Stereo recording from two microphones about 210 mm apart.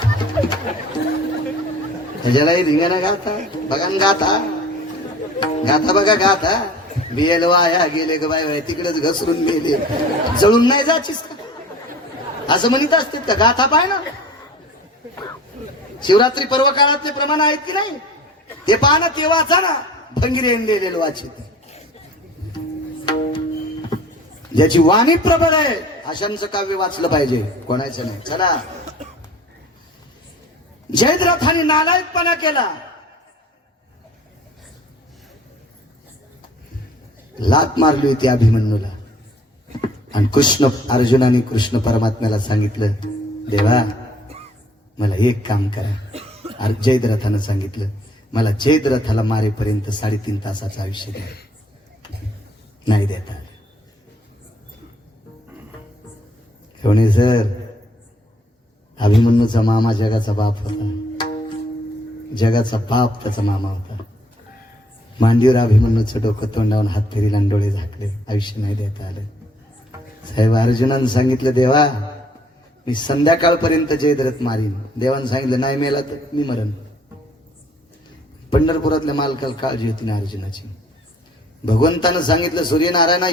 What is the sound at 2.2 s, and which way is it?
A man's voice, 20° left (ahead or behind).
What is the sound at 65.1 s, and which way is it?
A man's voice, 20° left (ahead or behind).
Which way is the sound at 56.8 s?
20° left (ahead or behind).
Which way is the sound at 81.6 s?
20° left (ahead or behind).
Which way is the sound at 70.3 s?
20° left (ahead or behind).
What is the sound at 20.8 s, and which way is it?
A man's voice, 20° left (ahead or behind).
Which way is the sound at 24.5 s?
20° left (ahead or behind).